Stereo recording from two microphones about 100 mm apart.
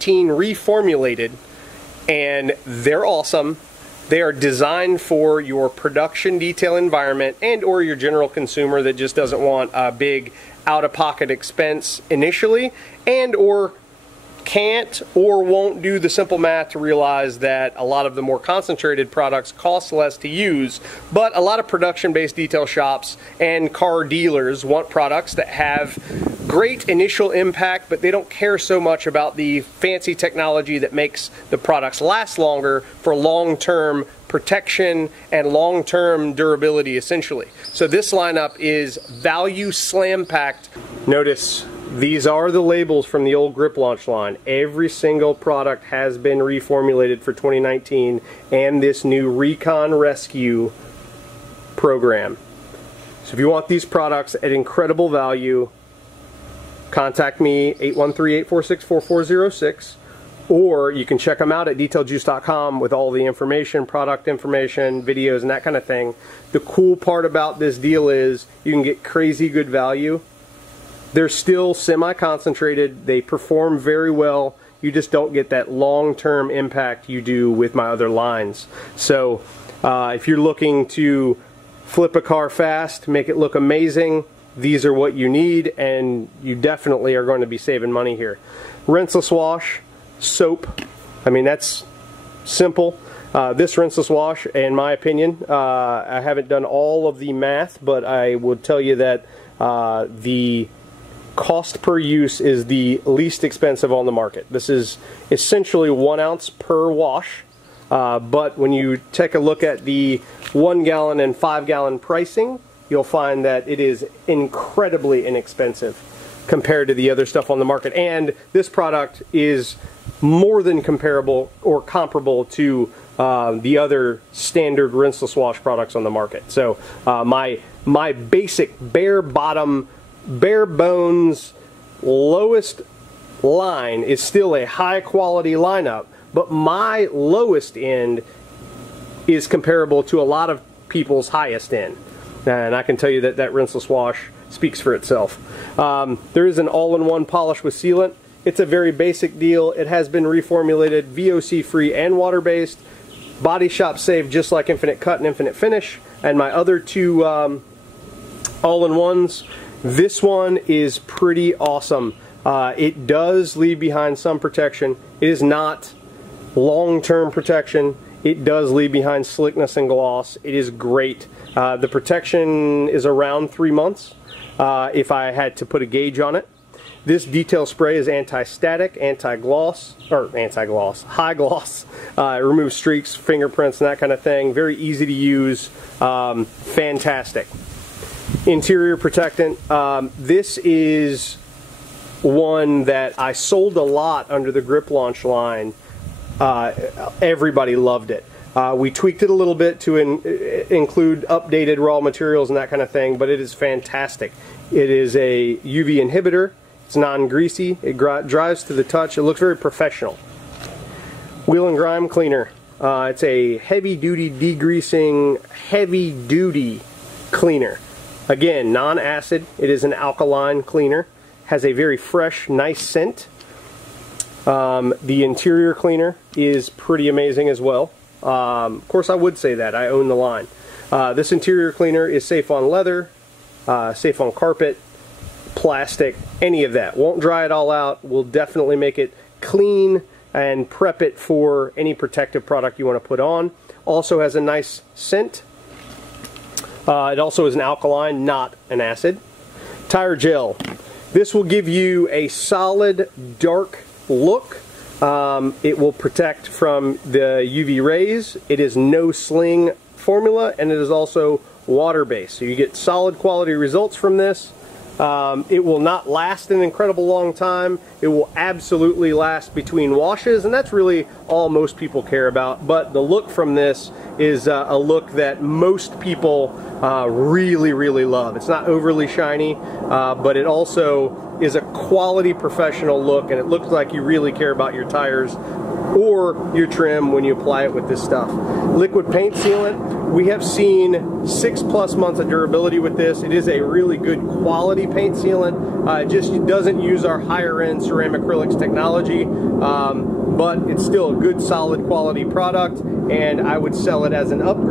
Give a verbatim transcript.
eighteen reformulated, and they're awesome. They are designed for your production detail environment and or your general consumer that just doesn't want a big out-of-pocket expense initially, and or can't or won't do the simple math to realize that a lot of the more concentrated products cost less to use. But a lot of production-based detail shops and car dealers want products that have great initial impact, but they don't care so much about the fancy technology that makes the products last longer for long-term protection and long-term durability, essentially. So this lineup is value slam-packed. Notice these are the labels from the old Grip Launch line. Every single product has been reformulated for twenty nineteen and this new Recon Rescue program. So if you want these products at incredible value, contact me, eight one three, eight four six, four four zero six, or you can check them out at detail juice dot com with all the information, product information, videos, and that kind of thing. The cool part about this deal is you can get crazy good value. They're still semi-concentrated, they perform very well, you just don't get that long-term impact you do with my other lines. So uh, if you're looking to flip a car fast, make it look amazing, these are what you need, and you definitely are going to be saving money here. Rinseless wash, soap, I mean that's simple. Uh, this rinseless wash, in my opinion, uh, I haven't done all of the math, but I would tell you that uh, the cost per use is the least expensive on the market. This is essentially one ounce per wash, uh, but when you take a look at the one gallon and five gallon pricing, you'll find that it is incredibly inexpensive compared to the other stuff on the market. And this product is more than comparable or comparable to uh, the other standard rinseless wash products on the market. So uh, my my basic bare bottom, bare bones, lowest line is still a high quality lineup, but my lowest end is comparable to a lot of people's highest end. And I can tell you that that rinseless wash speaks for itself. Um, there is an all-in-one polish with sealant. It's a very basic deal. It has been reformulated, V O C free and water-based. Body shop save just like Infinite Cut and Infinite Finish. And my other two um, all-in-ones, this one is pretty awesome. Uh, it does leave behind some protection. It is not long-term protection. It does leave behind slickness and gloss. It is great. Uh, the protection is around three months uh, if I had to put a gauge on it. This detail spray is anti-static, anti-gloss, or anti-gloss, high gloss. Uh, it removes streaks, fingerprints, and that kind of thing. Very easy to use. Um, fantastic. Interior protectant. Um, this is one that I sold a lot under the Grip Launch line. Uh, everybody loved it. Uh, we tweaked it a little bit to in, include updated raw materials and that kind of thing, but it is fantastic. It is a U V inhibitor. It's non-greasy. It dries to the touch. It looks very professional. Wheel and Grime Cleaner. Uh, it's a heavy-duty degreasing, heavy-duty cleaner. Again, non-acid. It is an alkaline cleaner. Has a very fresh, nice scent. Um, the interior cleaner is pretty amazing as well. Um, of course, I would say that. I own the line. Uh, this interior cleaner is safe on leather, uh, safe on carpet, plastic, any of that. Won't dry it all out. Will definitely make it clean and prep it for any protective product you want to put on. Also has a nice scent. Uh, it also is an alkaline, not an acid. Tire gel. This will give you a solid dark look. Um, it will protect from the U V rays. It is no sling formula, and it is also water-based. So you get solid quality results from this. Um, it will not last an incredible long time. It will absolutely last between washes, and that's really all most people care about. But the look from this is uh, a look that most people uh, really, really love. It's not overly shiny, uh, but it also is a quality professional look, and it looks like you really care about your tires or your trim when you apply it with this stuff. Liquid paint sealant. We have seen six plus months of durability with this. It is a really good quality paint sealant. Uh, it just doesn't use our higher end ceramic acrylics technology, um, but it's still a good solid quality product, and I would sell it as an upgrade.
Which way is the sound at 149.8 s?
5° left (ahead or behind).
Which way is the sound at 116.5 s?
15° left (ahead or behind).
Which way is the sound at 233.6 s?
15° left (ahead or behind).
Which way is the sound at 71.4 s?
20° left (ahead or behind).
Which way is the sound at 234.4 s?
10° left (ahead or behind).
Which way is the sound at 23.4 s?
5° right (ahead or behind).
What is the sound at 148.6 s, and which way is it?
Speech, 20° left (ahead or behind).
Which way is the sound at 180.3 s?
20° left (ahead or behind).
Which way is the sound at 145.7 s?
25° left (ahead or behind).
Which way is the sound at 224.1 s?
Centre (ahead or behind).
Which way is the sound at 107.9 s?
15° left (ahead or behind).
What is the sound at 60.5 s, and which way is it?
Speech, 20° left (ahead or behind).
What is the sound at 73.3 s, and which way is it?
Speech, 20° left (ahead or behind).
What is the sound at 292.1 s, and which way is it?
Speech, 15° left (ahead or behind).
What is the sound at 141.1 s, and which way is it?
Speech, 20° left (ahead or behind).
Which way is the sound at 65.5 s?
25° left (ahead or behind).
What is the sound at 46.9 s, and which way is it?
Speech, 15° left (ahead or behind).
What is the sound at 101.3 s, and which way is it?
Speech, 15° left (ahead or behind).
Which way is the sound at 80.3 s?
5° left (ahead or behind).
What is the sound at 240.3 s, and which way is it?
Speech, 25° left (ahead or behind).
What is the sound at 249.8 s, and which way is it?
Speech, 15° left (ahead or behind).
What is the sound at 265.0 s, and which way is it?
Speech, 30° left (ahead or behind).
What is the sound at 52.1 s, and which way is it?
Speech, 25° left (ahead or behind).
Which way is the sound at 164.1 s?
5° left (ahead or behind).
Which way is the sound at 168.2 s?
20° left (ahead or behind).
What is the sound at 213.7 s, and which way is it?
Speech, 30° left (ahead or behind).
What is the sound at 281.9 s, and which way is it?
Speech, centre (ahead or behind).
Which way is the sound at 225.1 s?
15° left (ahead or behind).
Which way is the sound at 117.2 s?
15° left (ahead or behind).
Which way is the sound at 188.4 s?
10° left (ahead or behind).